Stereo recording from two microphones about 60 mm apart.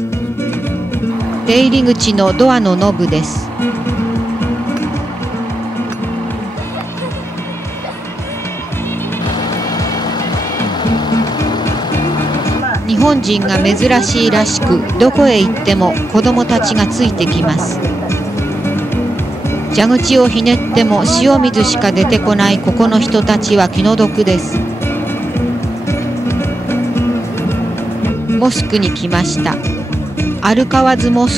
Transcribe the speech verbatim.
出入り口のドアのノブです。日本人が珍しいらしく、どこへ行っても子供たちがついてきます。蛇口をひねっても塩水しか出てこないここの人たちは気の毒です。モスクに来ました。アルカワズモス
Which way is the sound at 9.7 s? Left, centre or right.
Left.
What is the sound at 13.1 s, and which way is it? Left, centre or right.
Speech, centre.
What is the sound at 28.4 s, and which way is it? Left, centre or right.
Speech, centre.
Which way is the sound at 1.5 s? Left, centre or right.
Centre.